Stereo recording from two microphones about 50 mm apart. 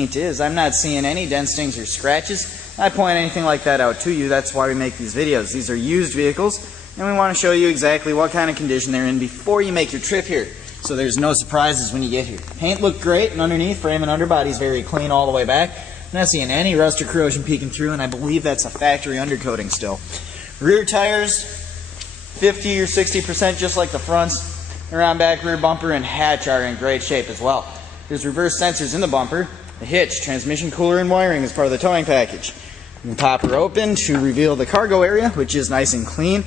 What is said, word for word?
is. I'm not seeing any dent stings or scratches. I point anything like that out to you. That's why we make these videos. These are used vehicles, and we want to show you exactly what kind of condition they're in before you make your trip here, so there's no surprises when you get here. Paint looked great, and underneath, frame and underbody is very clean all the way back. I'm not seeing any rust or corrosion peeking through, and I believe that's a factory undercoating still. Rear tires, fifty or sixty percent just like the fronts. Around back rear bumper and hatch are in great shape as well. There's reverse sensors in the bumper, the hitch, transmission cooler, and wiring as part of the towing package. You can pop her open to reveal the cargo area, which is nice and clean.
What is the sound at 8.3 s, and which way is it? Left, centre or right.
Speech, right.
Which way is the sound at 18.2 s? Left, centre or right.
Centre.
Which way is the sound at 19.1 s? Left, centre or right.
Right.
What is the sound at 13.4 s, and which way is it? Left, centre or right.
Speech, right.